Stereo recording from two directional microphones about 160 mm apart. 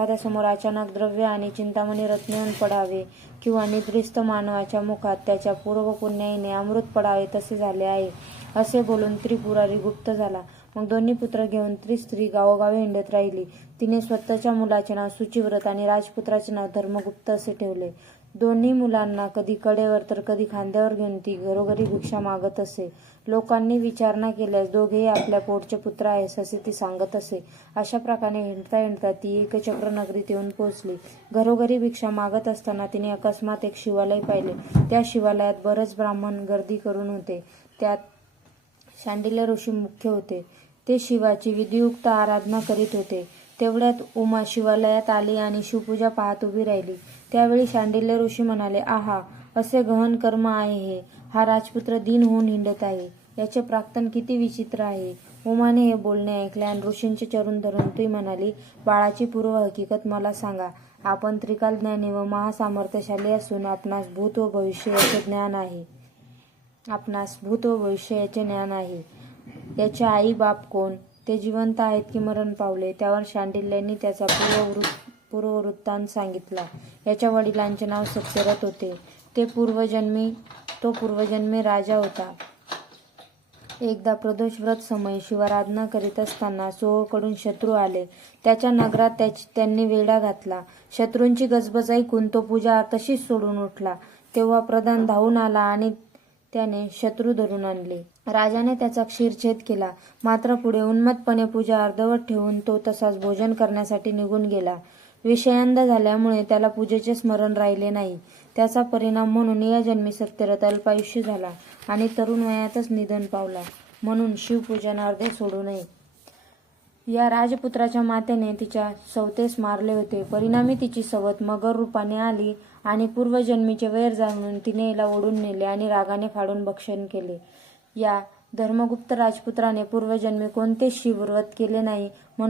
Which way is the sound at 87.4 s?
35° right (ahead or behind).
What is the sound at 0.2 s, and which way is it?
A woman's voice, 20° right (ahead or behind).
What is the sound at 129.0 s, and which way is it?
A woman's voice, 15° right (ahead or behind).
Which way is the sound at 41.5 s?
15° right (ahead or behind).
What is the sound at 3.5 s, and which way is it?
A woman's voice, 15° right (ahead or behind).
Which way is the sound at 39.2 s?
20° right (ahead or behind).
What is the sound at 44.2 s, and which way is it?
A woman's voice, 15° right (ahead or behind).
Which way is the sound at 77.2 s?
20° right (ahead or behind).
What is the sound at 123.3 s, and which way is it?
A woman's voice, 40° right (ahead or behind).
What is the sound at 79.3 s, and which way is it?
Speech, 20° right (ahead or behind).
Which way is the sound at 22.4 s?
15° right (ahead or behind).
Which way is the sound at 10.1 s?
15° right (ahead or behind).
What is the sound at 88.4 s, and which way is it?
Speech, 20° right (ahead or behind).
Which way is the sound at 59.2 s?
20° right (ahead or behind).